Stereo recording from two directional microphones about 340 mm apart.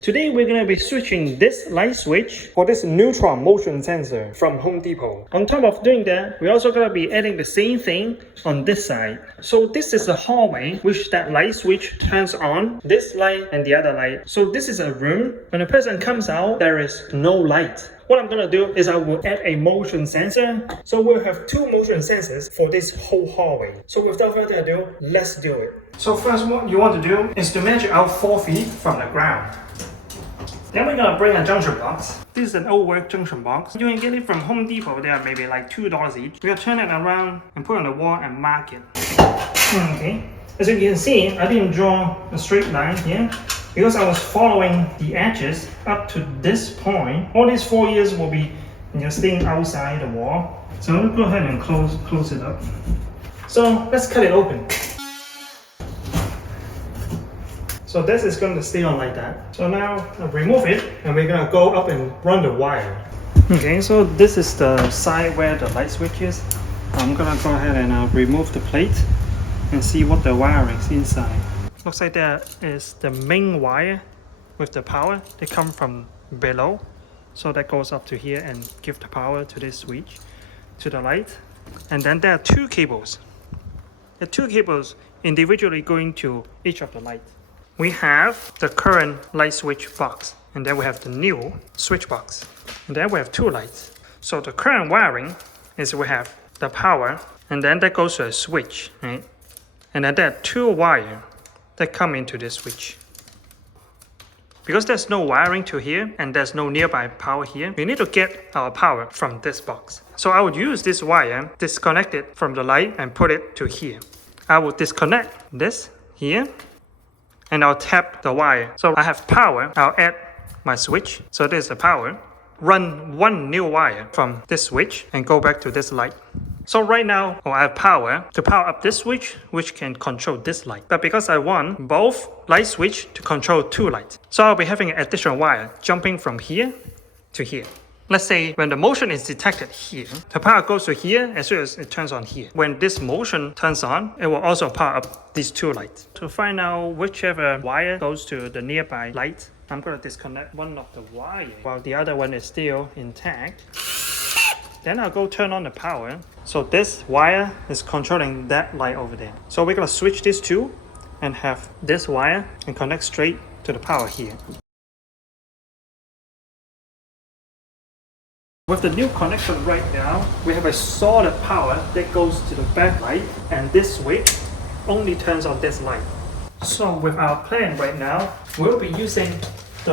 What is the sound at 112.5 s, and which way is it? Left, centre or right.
Speech, centre.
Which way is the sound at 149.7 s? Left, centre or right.
Centre.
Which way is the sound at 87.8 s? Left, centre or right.
Centre.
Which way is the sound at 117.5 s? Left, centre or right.
Centre.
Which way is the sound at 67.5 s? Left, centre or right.
Centre.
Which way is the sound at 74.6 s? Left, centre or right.
Centre.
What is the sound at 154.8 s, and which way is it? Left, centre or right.
A woman's voice, centre.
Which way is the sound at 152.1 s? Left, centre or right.
Left.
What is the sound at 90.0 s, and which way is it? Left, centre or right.
Speech, centre.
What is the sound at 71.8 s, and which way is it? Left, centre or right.
Speech, centre.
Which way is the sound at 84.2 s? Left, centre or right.
Centre.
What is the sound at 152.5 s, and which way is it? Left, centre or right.
Speech, centre.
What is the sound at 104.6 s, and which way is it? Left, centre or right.
Speech, centre.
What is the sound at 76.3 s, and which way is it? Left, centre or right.
Speech, centre.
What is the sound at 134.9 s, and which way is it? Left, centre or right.
A woman's voice, centre.